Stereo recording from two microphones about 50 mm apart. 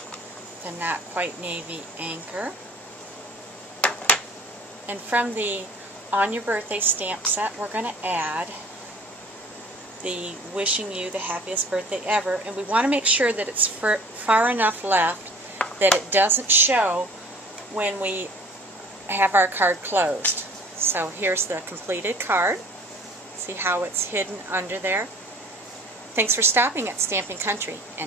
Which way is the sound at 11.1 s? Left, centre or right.
Right.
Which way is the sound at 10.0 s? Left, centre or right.
Right.